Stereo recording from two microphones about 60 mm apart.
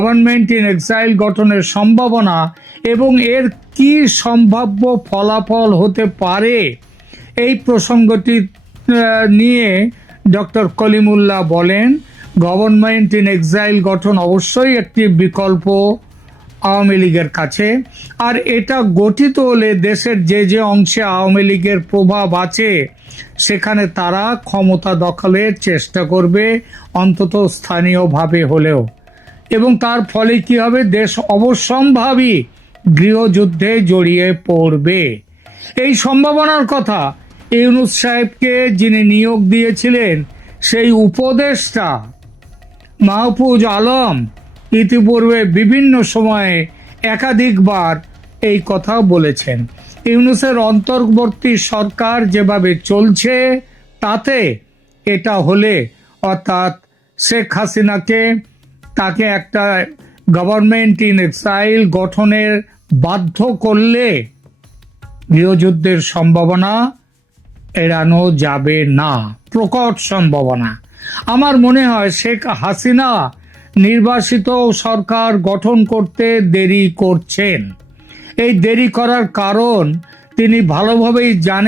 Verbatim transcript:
Government in exile গঠনের সম্ভাবনা এবং এর কি সম্ভাব্য ফলাফল হতে পারে এই প্রসঙ্গটি নিয়ে ডক্টর কলিমুল্লাহ বলেন, গভর্নমেন্ট ইন এক্সাইল গঠন অবশ্যই একটি বিকল্প আওয়ামী লীগের কাছে, আর এটা গঠিত হলে দেশের যে যে অংশে আওয়ামী লীগের প্রভাব আছে সেখানে তারা ক্ষমতা দখলের চেষ্টা করবে, অন্তত স্থানীয়ভাবে হলেও, এবং তার ফলে কি হবে, দেশ অবশ্যম্ভাবী গৃহযুদ্ধে জড়িয়ে পড়বে। এই সম্ভাবনার কথা ইউনূস সাহেবকে যিনি নিয়োগ দিয়েছিলেন সেই উপদেষ্টা মাহফুজ আলম ইতিপূর্বে বিভিন্ন সময়ে একাধিকবার এই কথা বলেছেন। ইউনূসের অন্তর্বর্তী সরকার যেভাবে চলছে তাতে এটা হলে, অর্থাৎ শেখ হাসিনাকে তাকে একটা গভর্নমেন্ট ইন এক্সাইল গঠনের বাধ্য করলে গৃহযুদ্ধের সম্ভাবনা এড়ানো যাবে না, প্রকট সম্ভাবনা। আমার মনে হয় শেখ হাসিনা নির্বাসিত সরকার গঠন করতে দেরি করছেন। এই দেরি করার কারণ তিনি ভালোভাবেই জানেন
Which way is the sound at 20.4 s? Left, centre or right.
Right.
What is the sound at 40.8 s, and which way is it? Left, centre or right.
A man's voice, right.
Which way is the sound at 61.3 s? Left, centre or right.
Right.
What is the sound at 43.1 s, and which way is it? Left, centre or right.
A man's voice, right.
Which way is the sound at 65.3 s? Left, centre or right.
Right.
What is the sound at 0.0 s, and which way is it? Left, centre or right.
Speech, right.